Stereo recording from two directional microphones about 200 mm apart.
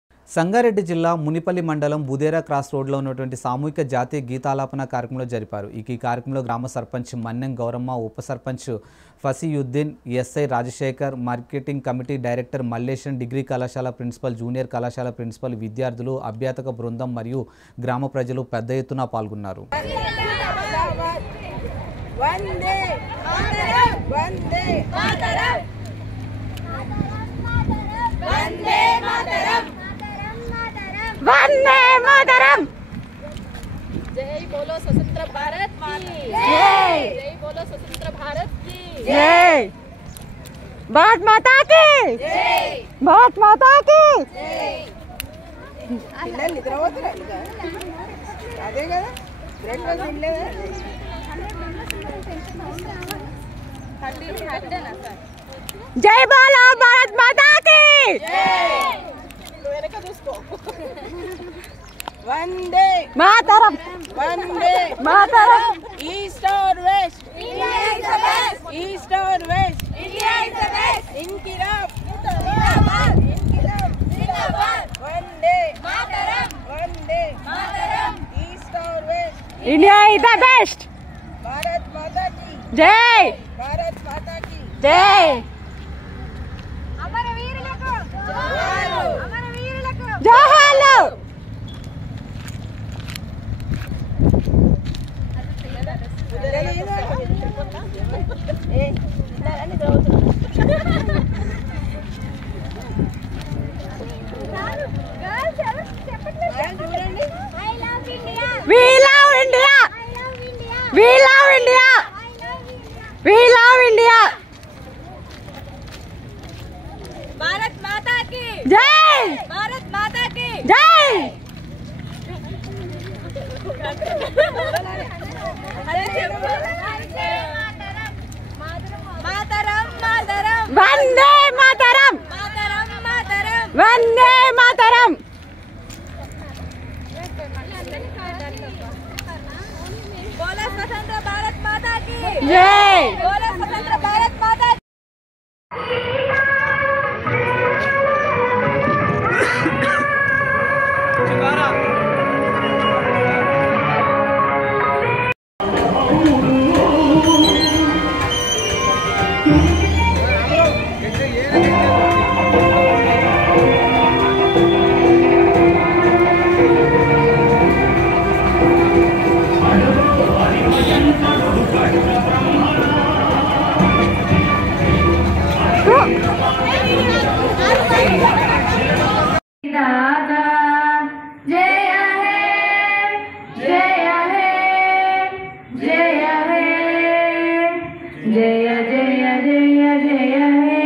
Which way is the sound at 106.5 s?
5° left (ahead or behind).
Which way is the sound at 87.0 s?
5° left (ahead or behind).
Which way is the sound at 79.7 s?
10° left (ahead or behind).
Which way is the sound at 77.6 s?
5° left (ahead or behind).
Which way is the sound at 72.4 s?
10° left (ahead or behind).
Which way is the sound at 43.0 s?
10° right (ahead or behind).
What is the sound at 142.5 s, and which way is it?
Run, 5° left (ahead or behind).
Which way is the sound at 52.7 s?
Centre (ahead or behind).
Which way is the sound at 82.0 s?
15° left (ahead or behind).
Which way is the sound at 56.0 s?
10° left (ahead or behind).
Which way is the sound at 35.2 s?
5° left (ahead or behind).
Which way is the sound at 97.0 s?
Centre (ahead or behind).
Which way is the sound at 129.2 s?
5° left (ahead or behind).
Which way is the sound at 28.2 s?
5° left (ahead or behind).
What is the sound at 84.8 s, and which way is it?
A woman's voice, 5° left (ahead or behind).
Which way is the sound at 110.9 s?
5° left (ahead or behind).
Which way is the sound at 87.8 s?
5° left (ahead or behind).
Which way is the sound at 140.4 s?
5° right (ahead or behind).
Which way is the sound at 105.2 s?
5° right (ahead or behind).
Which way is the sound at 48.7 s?
15° left (ahead or behind).